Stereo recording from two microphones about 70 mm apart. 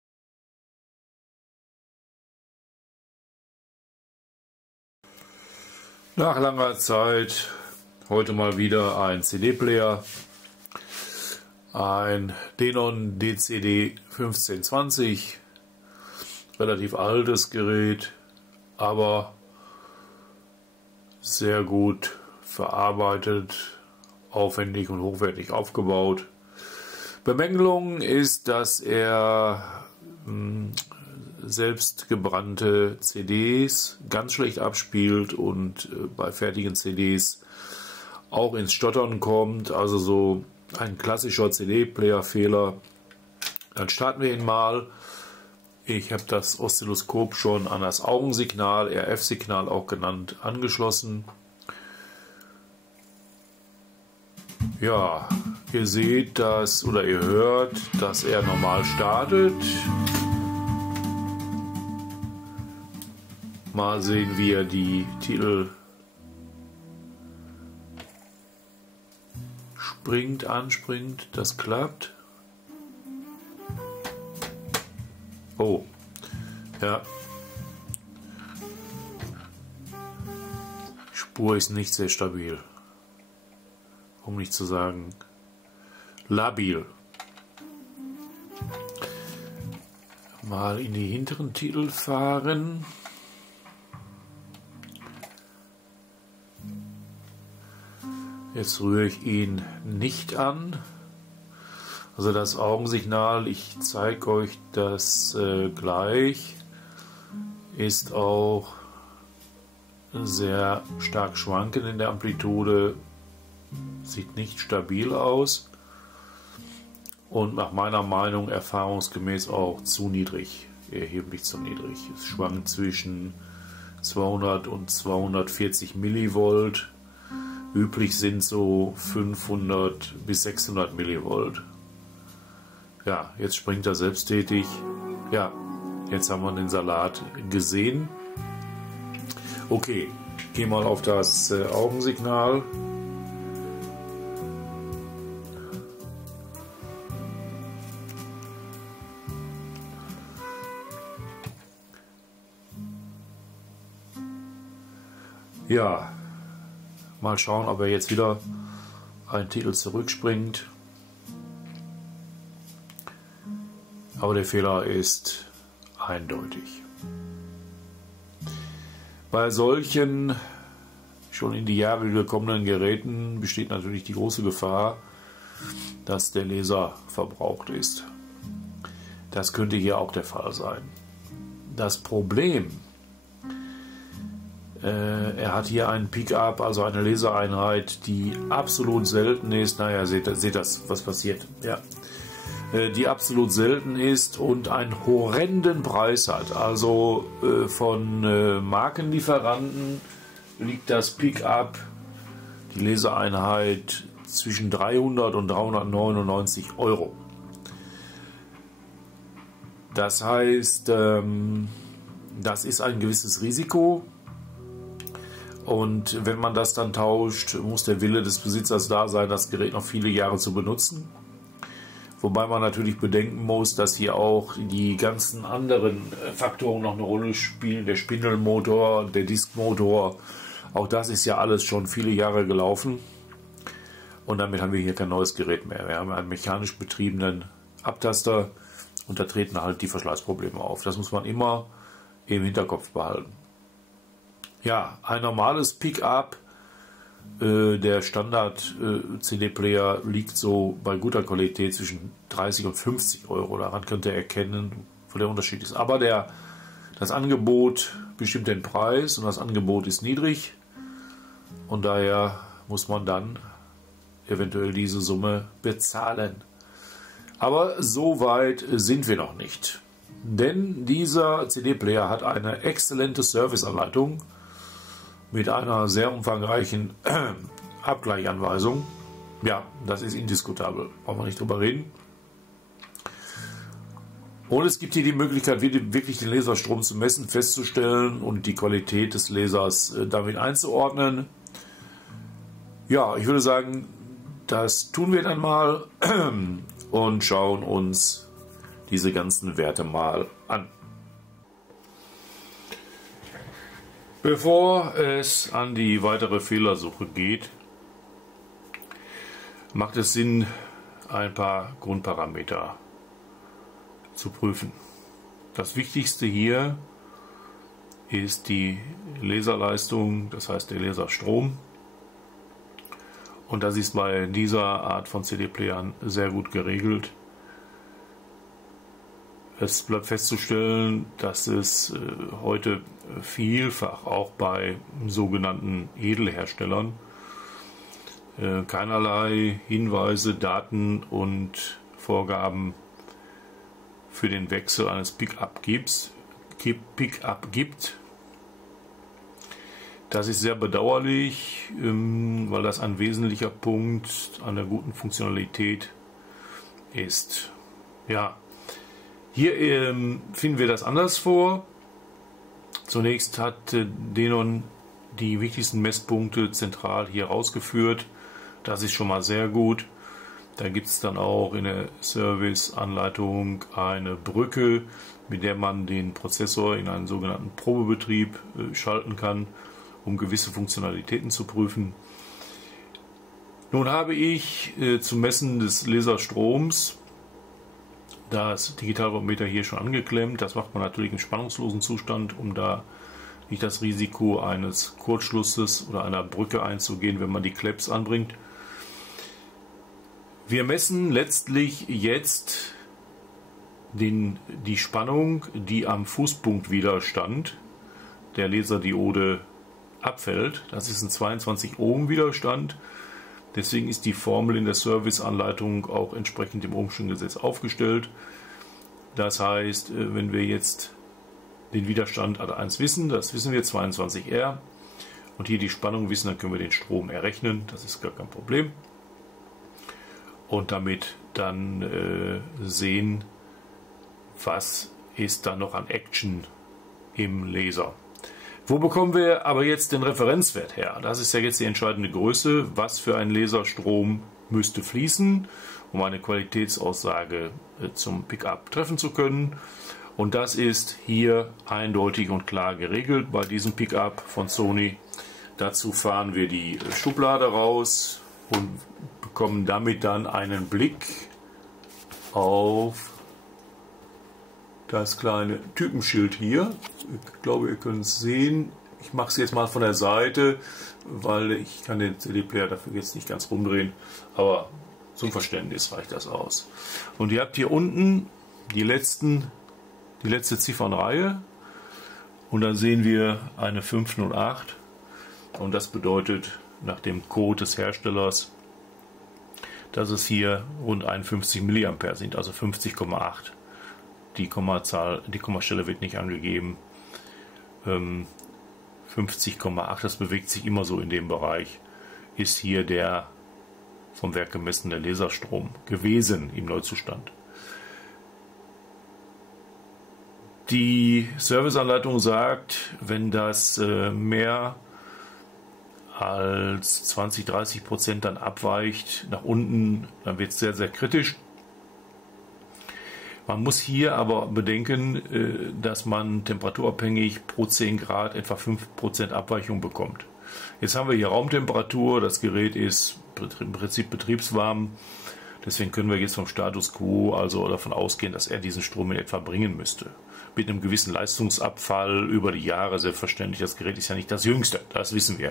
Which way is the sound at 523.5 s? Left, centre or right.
Left.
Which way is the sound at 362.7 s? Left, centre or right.
Left.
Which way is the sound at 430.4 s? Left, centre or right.
Left.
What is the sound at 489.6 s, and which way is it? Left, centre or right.
Speech, left.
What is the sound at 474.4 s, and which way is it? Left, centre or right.
Speech, left.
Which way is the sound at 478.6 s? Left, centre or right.
Left.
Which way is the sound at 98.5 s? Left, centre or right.
Left.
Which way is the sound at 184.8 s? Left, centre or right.
Left.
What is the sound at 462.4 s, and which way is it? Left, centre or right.
Speech, left.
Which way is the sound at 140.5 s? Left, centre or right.
Left.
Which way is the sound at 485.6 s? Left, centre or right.
Left.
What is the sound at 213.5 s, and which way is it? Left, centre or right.
Speech, left.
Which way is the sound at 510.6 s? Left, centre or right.
Left.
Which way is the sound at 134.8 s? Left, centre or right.
Centre.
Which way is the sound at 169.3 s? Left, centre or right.
Left.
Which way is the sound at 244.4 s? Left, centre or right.
Left.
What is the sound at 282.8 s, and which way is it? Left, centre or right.
Music, left.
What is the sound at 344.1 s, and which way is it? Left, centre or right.
Speech, left.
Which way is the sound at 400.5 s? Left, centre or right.
Left.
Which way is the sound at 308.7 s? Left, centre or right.
Left.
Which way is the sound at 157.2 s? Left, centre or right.
Left.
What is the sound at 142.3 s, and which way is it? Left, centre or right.
Speech, left.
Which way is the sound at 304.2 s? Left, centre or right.
Left.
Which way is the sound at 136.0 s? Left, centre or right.
Left.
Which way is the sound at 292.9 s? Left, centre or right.
Left.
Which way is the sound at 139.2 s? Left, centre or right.
Left.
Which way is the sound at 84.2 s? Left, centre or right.
Left.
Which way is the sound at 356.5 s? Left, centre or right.
Left.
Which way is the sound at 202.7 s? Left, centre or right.
Left.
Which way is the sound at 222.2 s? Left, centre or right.
Left.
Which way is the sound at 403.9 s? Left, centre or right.
Left.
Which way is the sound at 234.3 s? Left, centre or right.
Left.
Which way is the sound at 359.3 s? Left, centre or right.
Left.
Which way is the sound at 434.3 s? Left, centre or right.
Left.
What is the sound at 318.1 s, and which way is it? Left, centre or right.
Speech, left.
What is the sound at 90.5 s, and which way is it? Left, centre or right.
Speech, left.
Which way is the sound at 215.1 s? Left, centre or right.
Left.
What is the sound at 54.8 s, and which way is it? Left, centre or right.
Speech, left.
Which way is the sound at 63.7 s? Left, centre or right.
Left.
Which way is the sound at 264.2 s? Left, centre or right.
Left.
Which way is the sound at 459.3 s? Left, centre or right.
Left.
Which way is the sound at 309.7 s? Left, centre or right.
Left.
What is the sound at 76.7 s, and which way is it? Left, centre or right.
Speech, left.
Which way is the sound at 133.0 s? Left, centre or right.
Left.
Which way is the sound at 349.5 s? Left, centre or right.
Left.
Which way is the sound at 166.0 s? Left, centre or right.
Left.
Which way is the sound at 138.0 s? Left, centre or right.
Centre.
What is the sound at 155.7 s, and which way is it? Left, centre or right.
Speech, left.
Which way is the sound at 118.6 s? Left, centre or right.
Left.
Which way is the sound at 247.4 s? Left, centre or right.
Left.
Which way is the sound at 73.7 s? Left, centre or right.
Centre.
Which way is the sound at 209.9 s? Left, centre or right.
Left.